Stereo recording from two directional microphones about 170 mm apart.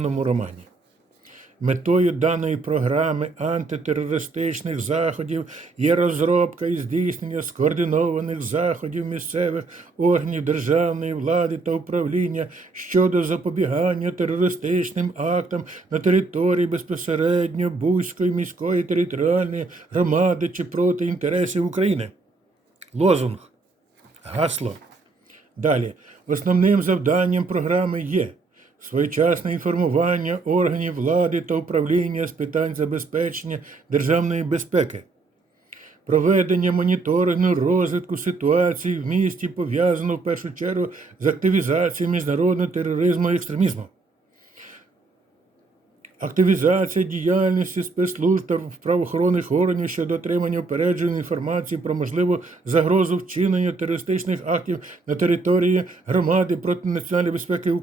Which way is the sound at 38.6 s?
50° right (ahead or behind).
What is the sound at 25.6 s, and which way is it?
Speech, 50° right (ahead or behind).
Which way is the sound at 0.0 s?
40° right (ahead or behind).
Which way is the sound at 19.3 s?
50° right (ahead or behind).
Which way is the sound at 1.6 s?
45° right (ahead or behind).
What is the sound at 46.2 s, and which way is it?
A man's voice, 50° right (ahead or behind).